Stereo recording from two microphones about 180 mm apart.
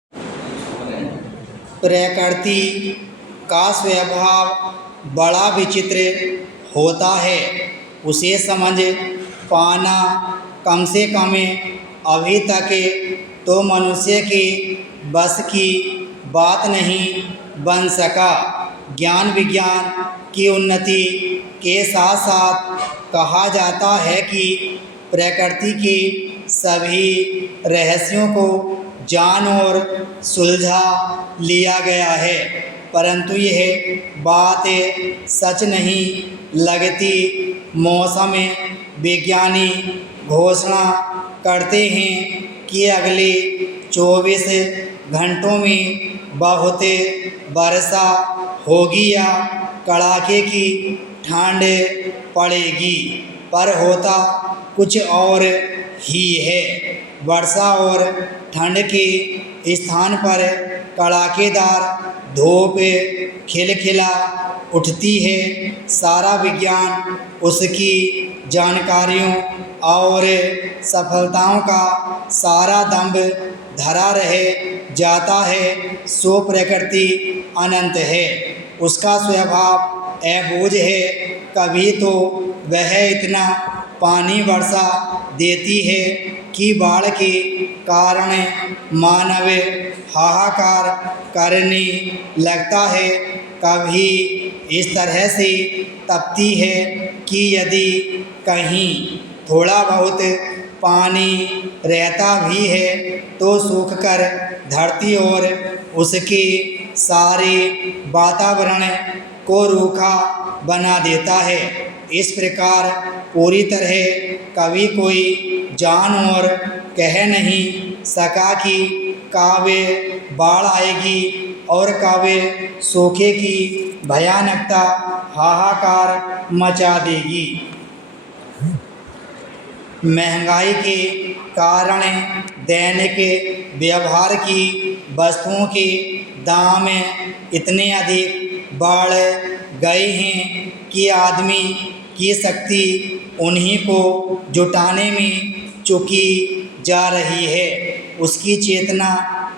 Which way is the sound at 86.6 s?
40° right (ahead or behind).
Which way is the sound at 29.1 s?
40° right (ahead or behind).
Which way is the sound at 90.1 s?
40° right (ahead or behind).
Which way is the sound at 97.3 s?
40° right (ahead or behind).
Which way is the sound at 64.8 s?
40° right (ahead or behind).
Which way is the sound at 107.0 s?
40° right (ahead or behind).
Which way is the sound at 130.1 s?
40° right (ahead or behind).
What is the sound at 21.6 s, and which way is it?
A man's voice, 35° right (ahead or behind).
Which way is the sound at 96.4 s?
40° right (ahead or behind).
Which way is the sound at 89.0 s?
40° right (ahead or behind).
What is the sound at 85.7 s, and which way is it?
Mantra, 40° right (ahead or behind).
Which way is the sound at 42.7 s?
40° right (ahead or behind).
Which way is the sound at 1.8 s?
40° right (ahead or behind).